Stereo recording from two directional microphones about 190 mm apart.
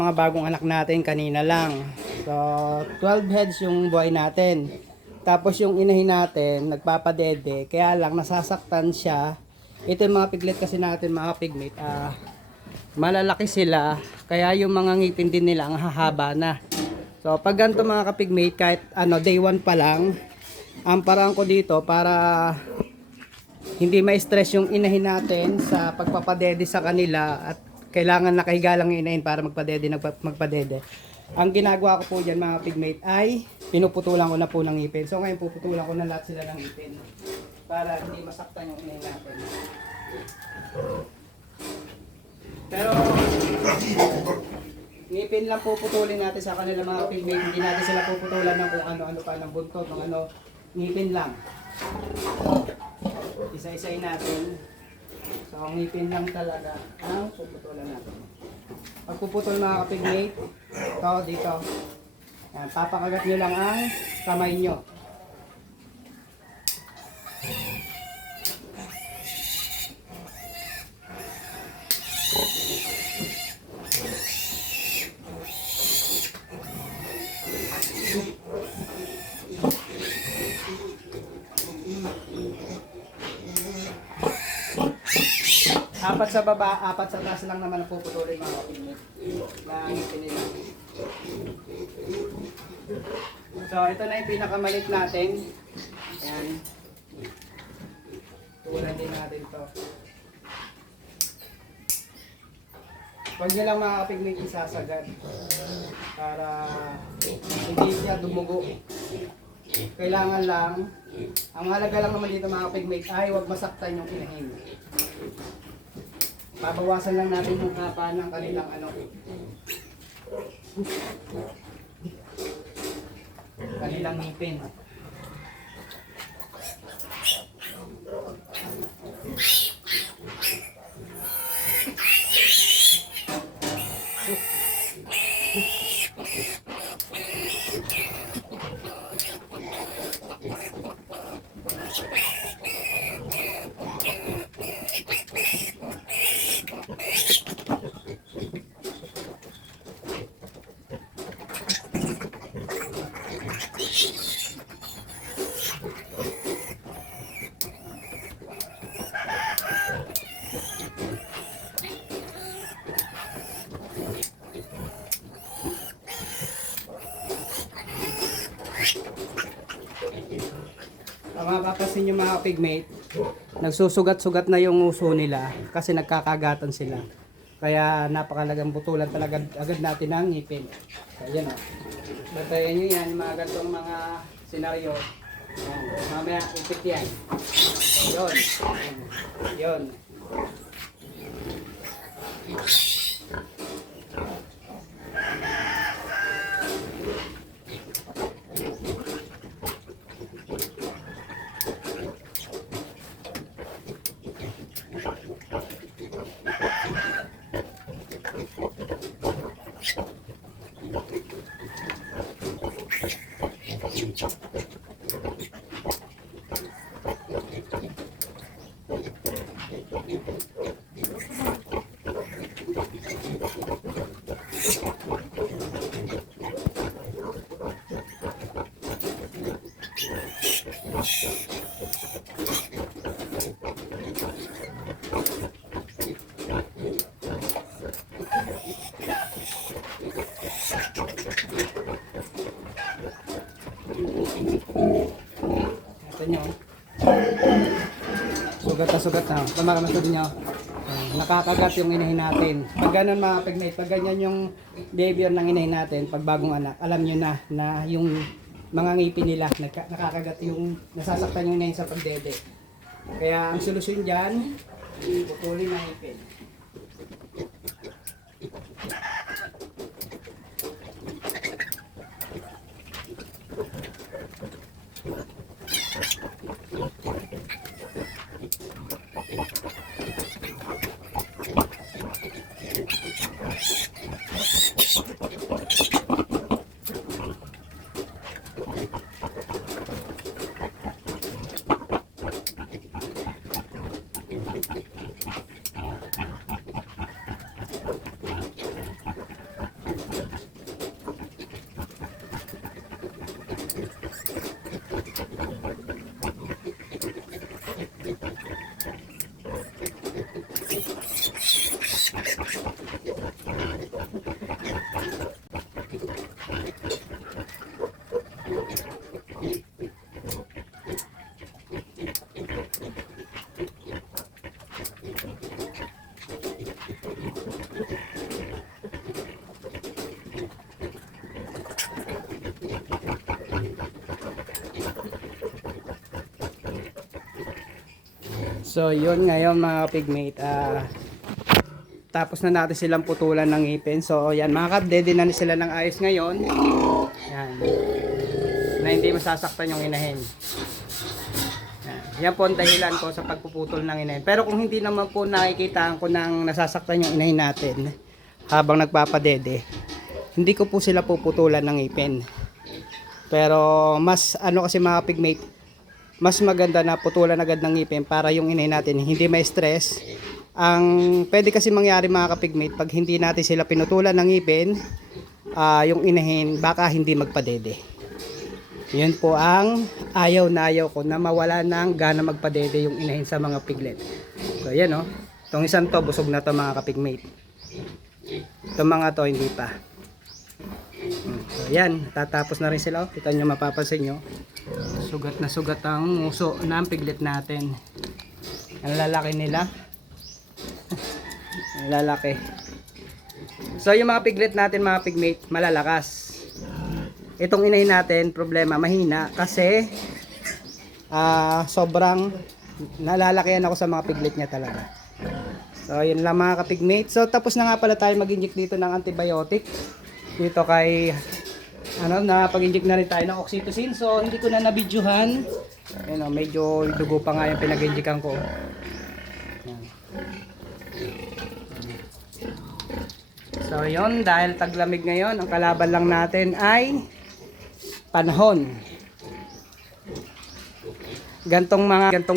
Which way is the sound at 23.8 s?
Centre (ahead or behind).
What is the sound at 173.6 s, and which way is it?
Speech, 20° right (ahead or behind).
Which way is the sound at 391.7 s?
10° left (ahead or behind).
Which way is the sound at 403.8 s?
5° left (ahead or behind).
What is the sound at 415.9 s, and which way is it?
Speech, 10° left (ahead or behind).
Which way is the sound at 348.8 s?
10° left (ahead or behind).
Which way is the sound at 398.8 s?
10° left (ahead or behind).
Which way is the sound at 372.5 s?
20° left (ahead or behind).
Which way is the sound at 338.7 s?
25° right (ahead or behind).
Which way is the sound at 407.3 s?
15° left (ahead or behind).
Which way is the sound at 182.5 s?
25° right (ahead or behind).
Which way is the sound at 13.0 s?
Centre (ahead or behind).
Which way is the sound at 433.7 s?
Centre (ahead or behind).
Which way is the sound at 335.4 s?
15° right (ahead or behind).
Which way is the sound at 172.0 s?
40° right (ahead or behind).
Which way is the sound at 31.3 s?
40° right (ahead or behind).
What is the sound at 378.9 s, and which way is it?
A man's voice, 20° left (ahead or behind).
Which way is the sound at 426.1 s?
5° left (ahead or behind).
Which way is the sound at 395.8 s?
5° left (ahead or behind).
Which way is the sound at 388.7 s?
10° left (ahead or behind).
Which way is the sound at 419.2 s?
20° left (ahead or behind).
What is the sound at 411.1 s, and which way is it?
Speech, 20° left (ahead or behind).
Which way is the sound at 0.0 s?
10° right (ahead or behind).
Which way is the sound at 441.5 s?
15° left (ahead or behind).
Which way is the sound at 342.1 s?
Centre (ahead or behind).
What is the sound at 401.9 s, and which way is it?
Speech, 10° left (ahead or behind).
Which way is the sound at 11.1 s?
10° right (ahead or behind).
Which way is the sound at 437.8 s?
25° left (ahead or behind).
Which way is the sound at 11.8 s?
15° left (ahead or behind).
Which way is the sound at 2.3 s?
15° right (ahead or behind).